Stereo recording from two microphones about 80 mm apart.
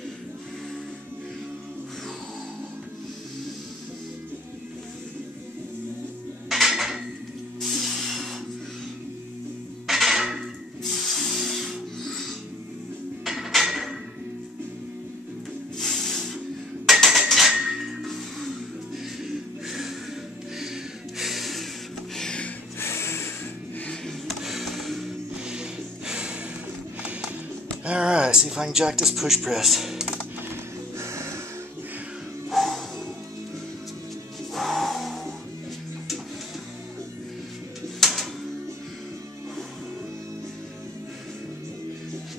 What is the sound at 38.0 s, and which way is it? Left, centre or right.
Bird, centre.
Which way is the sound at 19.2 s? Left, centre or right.
Centre.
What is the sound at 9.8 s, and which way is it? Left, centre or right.
Dishes, centre.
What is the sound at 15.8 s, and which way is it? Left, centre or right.
Spray, centre.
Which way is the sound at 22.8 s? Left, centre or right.
Left.